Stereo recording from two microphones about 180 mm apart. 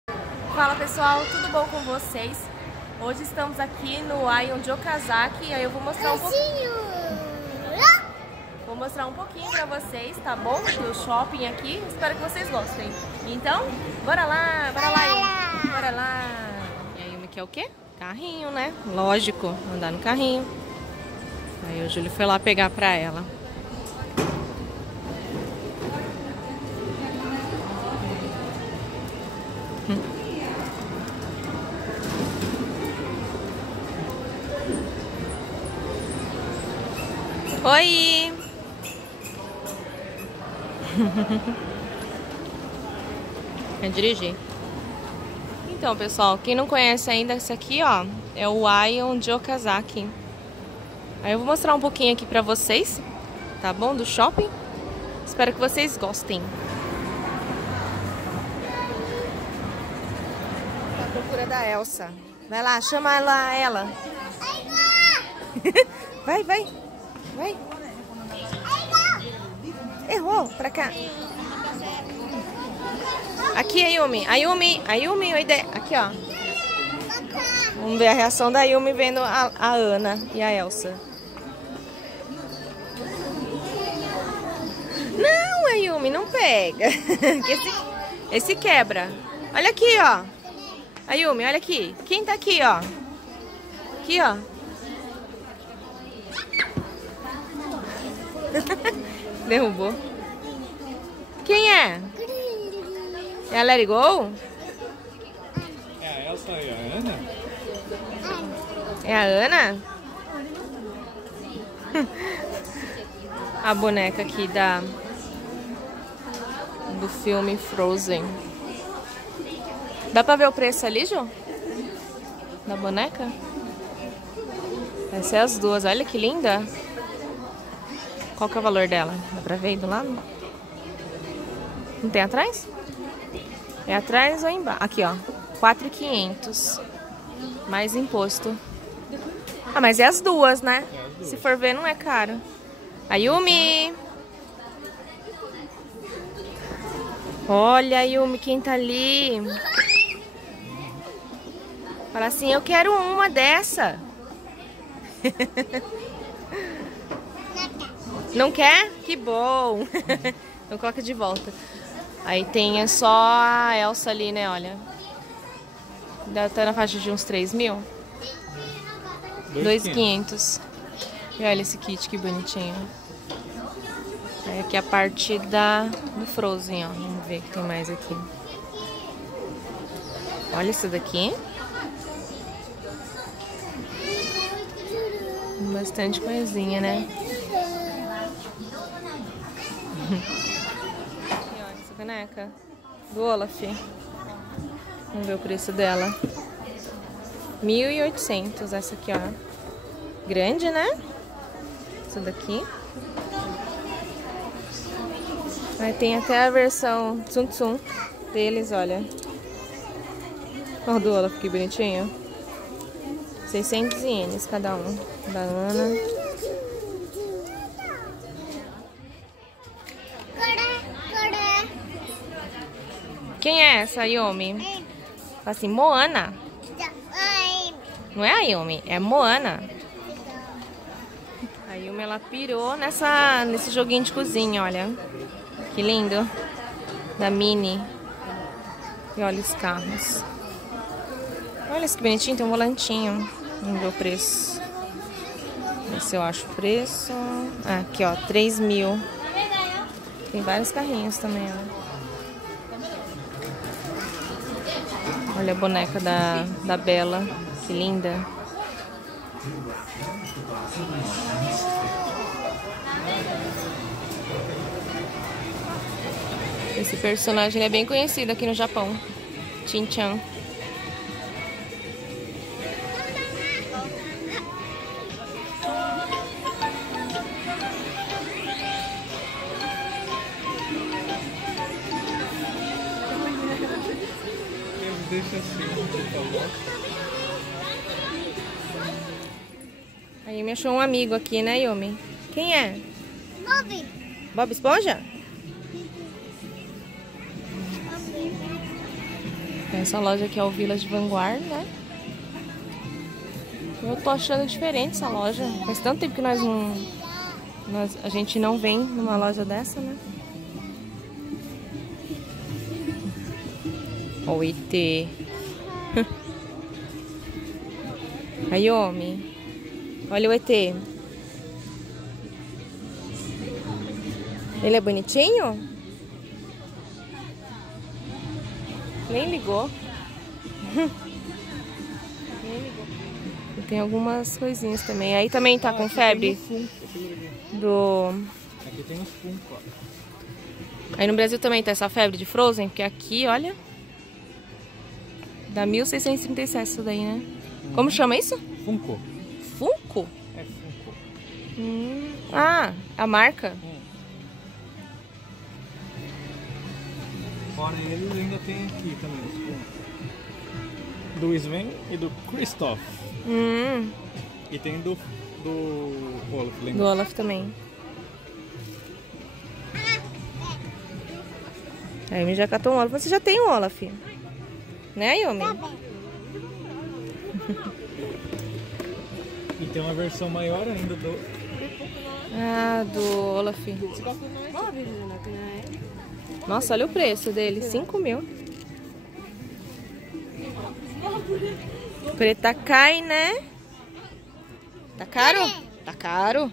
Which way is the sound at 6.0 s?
20° right (ahead or behind).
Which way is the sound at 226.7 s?
5° right (ahead or behind).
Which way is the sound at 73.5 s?
Centre (ahead or behind).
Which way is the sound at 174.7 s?
Centre (ahead or behind).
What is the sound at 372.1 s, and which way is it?
Speech, 10° right (ahead or behind).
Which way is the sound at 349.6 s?
5° left (ahead or behind).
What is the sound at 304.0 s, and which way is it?
A woman's voice, 5° left (ahead or behind).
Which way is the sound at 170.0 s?
Centre (ahead or behind).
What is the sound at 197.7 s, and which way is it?
A woman's voice, centre (ahead or behind).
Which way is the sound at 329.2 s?
10° right (ahead or behind).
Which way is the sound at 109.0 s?
5° right (ahead or behind).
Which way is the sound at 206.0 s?
5° right (ahead or behind).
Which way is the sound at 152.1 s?
5° right (ahead or behind).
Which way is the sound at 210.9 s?
Centre (ahead or behind).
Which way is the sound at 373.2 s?
15° right (ahead or behind).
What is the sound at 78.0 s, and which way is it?
A woman's voice, 10° right (ahead or behind).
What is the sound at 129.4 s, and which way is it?
Speech, 10° right (ahead or behind).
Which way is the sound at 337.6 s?
10° right (ahead or behind).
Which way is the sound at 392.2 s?
10° right (ahead or behind).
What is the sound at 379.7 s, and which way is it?
Speech, 25° left (ahead or behind).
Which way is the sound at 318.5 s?
10° right (ahead or behind).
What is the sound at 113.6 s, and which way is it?
A woman's voice, centre (ahead or behind).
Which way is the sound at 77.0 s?
15° right (ahead or behind).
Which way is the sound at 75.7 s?
10° left (ahead or behind).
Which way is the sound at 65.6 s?
10° right (ahead or behind).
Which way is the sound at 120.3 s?
15° right (ahead or behind).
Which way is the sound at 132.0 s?
10° right (ahead or behind).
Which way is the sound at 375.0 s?
5° right (ahead or behind).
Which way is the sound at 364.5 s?
40° left (ahead or behind).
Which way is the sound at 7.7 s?
15° right (ahead or behind).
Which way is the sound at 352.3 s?
5° right (ahead or behind).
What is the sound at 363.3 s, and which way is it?
Speech, 5° right (ahead or behind).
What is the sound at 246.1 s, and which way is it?
A woman's voice, centre (ahead or behind).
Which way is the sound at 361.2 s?
20° left (ahead or behind).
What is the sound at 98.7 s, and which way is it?
A woman's voice, 5° right (ahead or behind).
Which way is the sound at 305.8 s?
Centre (ahead or behind).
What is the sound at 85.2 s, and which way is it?
Speech, 10° right (ahead or behind).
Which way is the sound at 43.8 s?
Centre (ahead or behind).